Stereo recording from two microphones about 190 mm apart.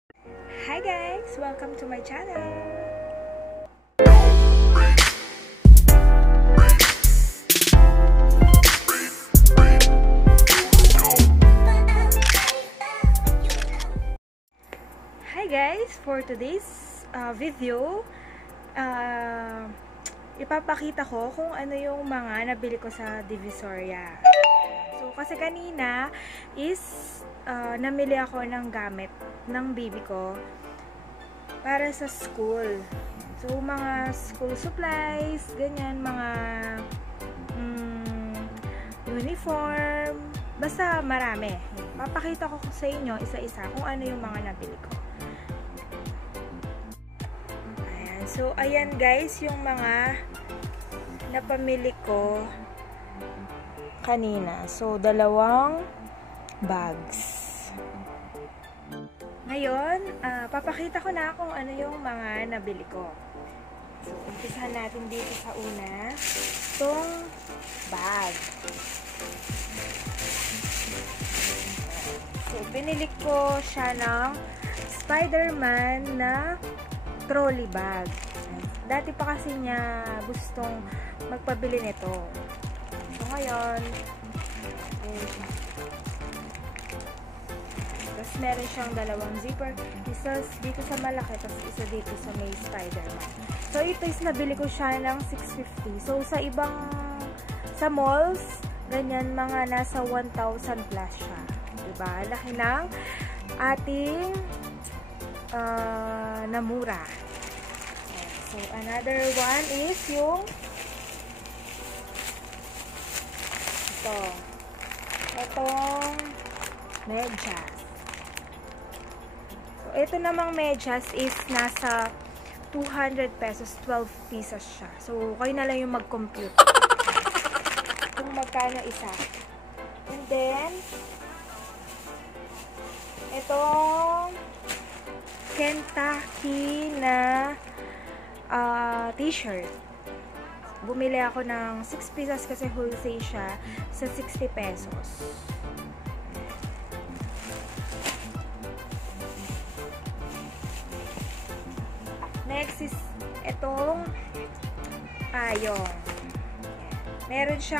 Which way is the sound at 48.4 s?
30° left (ahead or behind).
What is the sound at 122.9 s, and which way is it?
A woman's voice, centre (ahead or behind).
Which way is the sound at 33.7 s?
Centre (ahead or behind).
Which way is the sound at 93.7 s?
15° right (ahead or behind).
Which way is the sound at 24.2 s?
60° left (ahead or behind).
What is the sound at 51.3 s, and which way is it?
Speech, 35° left (ahead or behind).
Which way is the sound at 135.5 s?
5° left (ahead or behind).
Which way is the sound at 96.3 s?
10° right (ahead or behind).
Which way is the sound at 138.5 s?
5° left (ahead or behind).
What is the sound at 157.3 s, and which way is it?
A woman's voice, centre (ahead or behind).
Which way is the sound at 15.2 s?
Centre (ahead or behind).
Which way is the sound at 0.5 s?
Centre (ahead or behind).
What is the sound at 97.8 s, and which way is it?
Speech, 15° right (ahead or behind).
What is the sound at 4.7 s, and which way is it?
Music, centre (ahead or behind).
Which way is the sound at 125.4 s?
5° left (ahead or behind).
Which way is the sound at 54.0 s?
20° left (ahead or behind).